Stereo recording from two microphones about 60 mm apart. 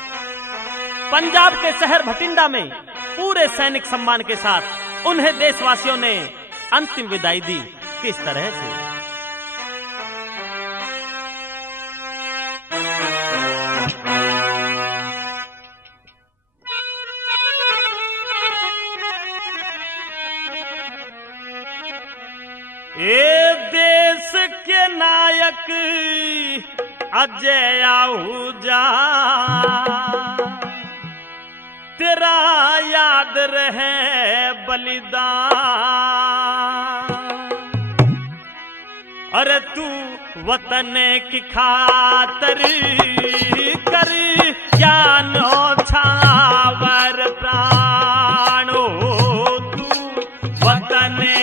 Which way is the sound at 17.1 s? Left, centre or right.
Right.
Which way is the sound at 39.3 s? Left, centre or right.
Right.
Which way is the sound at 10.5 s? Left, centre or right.
Right.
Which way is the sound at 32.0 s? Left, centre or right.
Right.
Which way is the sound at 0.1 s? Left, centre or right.
Right.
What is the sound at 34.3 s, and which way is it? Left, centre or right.
Mantra, right.